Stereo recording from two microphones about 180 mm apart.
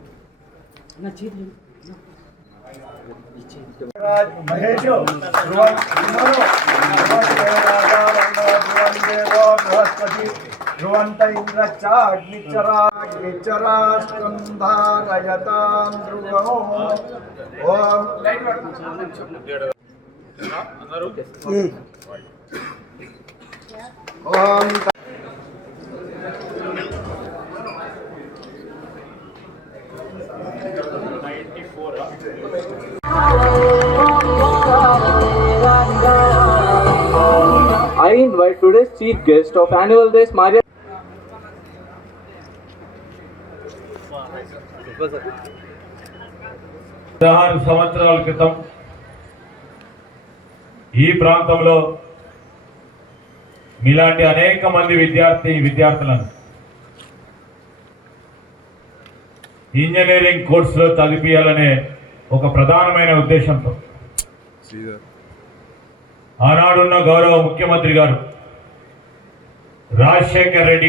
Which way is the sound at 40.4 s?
30° left (ahead or behind).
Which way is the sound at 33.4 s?
30° left (ahead or behind).